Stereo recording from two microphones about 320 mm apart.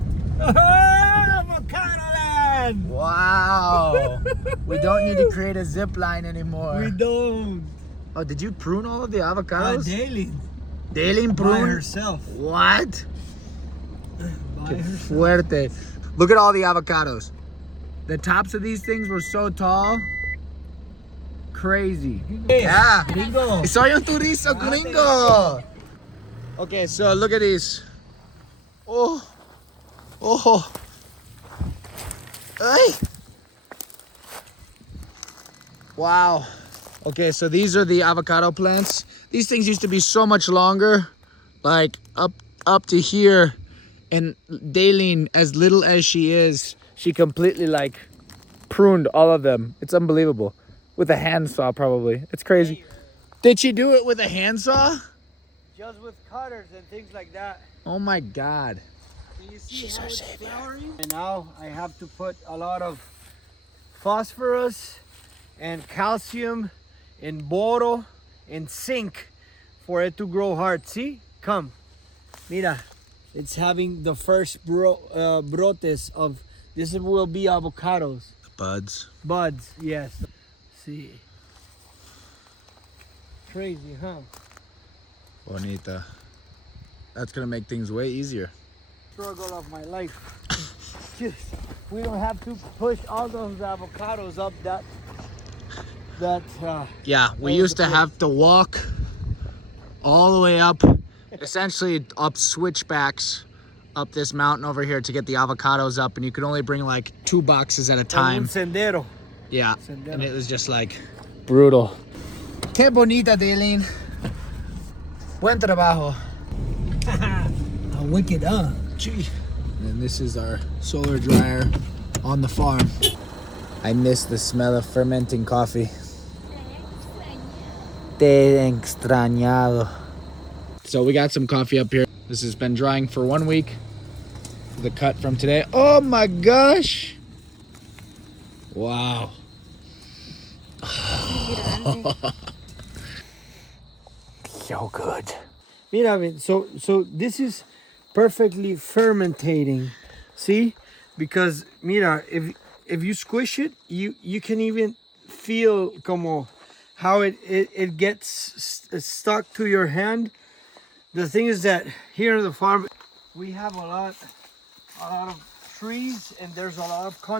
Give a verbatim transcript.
Oh, McCanaland! Wow! We don't need to create a zip line anymore. We don't. Oh, did you prune all of the avocados? Uh, Daylin. Daylin prune? By herself. What? By herself. Fuerte. Look at all the avocados. The tops of these things were so tall. Crazy. Yeah. Gringo. Soy un turista gringo. Okay, so look at these. Oh. Oh. Hey. Wow. Okay, so these are the avocado plants. These things used to be so much longer, like up up to here. And Daylin, as little as she is, she completely like pruned all of them. It's unbelievable. With a handsaw, probably. It's crazy. Did she do it with a handsaw? Just with cutters and things like that. Oh my God. Can you see She's how our it's savior. Flowering? And now I have to put a lot of phosphorus and calcium and boro and zinc for it to grow hard. See? Come. Mira. It's having the first bro, uh, brotes of, this will be avocados. The buds. Buds, yes. See. Crazy, huh? Bonita. That's gonna make things way easier. Struggle of my life. Just, we don't have to push all those avocados up that, that, uh, yeah, we used to have to walk all the way up, essentially up switchbacks up this mountain over here to get the avocados up, and you could only bring like two boxes at a time. Un sendero. Yeah, sendero. And it was just like brutal. Qué bonita, Daylin. Buen trabajo. How wicked, huh? Gee. And this is our solar dryer on the farm. I miss the smell of fermenting coffee. Te he extrañado. So we got some coffee up here. This has been drying for one week. The cut from today. Oh my gosh. Wow. So good. Mira, so so this is perfectly fermentating. See? Because mira, if if you squish it, you you can even feel como how it it, it gets st stuck to your hand. The thing is that here on the farm we have a lot a lot of trees and there's a lot of con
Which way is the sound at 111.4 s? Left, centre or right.
Centre.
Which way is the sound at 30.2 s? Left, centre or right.
Left.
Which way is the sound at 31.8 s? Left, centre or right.
Centre.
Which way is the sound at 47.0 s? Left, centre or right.
Centre.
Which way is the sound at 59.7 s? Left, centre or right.
Centre.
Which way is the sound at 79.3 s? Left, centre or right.
Centre.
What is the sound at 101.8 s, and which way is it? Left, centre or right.
Speech, centre.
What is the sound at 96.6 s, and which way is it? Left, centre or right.
Speech, left.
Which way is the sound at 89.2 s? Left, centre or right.
Centre.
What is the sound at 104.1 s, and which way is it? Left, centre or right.
Speech, centre.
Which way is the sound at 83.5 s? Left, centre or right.
Left.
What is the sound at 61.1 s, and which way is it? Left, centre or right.
Speech, centre.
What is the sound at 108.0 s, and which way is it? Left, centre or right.
Speech, centre.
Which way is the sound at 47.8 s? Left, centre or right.
Centre.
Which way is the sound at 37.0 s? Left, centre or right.
Left.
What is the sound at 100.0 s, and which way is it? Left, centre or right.
Speech, left.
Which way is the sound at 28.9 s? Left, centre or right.
Centre.